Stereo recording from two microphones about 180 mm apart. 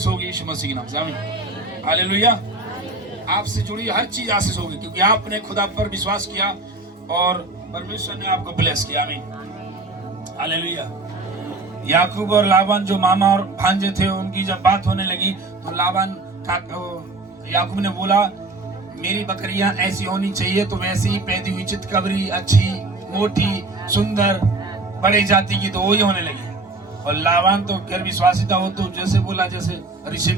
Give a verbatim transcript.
होगी यीशु मसीह नाम से, आमीन, हालेलुया। आपसे जुड़ी हर चीज आशीष होगी क्योंकि आपने खुदा पर विश्वास किया और परमेश्वर ने आपको ब्लेस किया, आमीन, हालेलुया। याकूब और लाबान जो मामा और भांजे थे, उनकी जब बात होने लगी तो लाबान याकूब ने बोला मेरी बकरियां ऐसी होनी चाहिए, तो वैसी ही पैदी हुई, चितकबरी, अच्छी, मोटी, सुंदर, बड़े जाति की, तो वही होने लगी। और लाबान तो फिर विश्वासी था, वो तो जैसे बोला जैसे ऋषि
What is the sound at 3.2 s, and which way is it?
A man's voice, 60° right (ahead or behind).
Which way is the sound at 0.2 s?
55° right (ahead or behind).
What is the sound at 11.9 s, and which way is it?
Speech, 15° right (ahead or behind).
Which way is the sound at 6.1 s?
55° right (ahead or behind).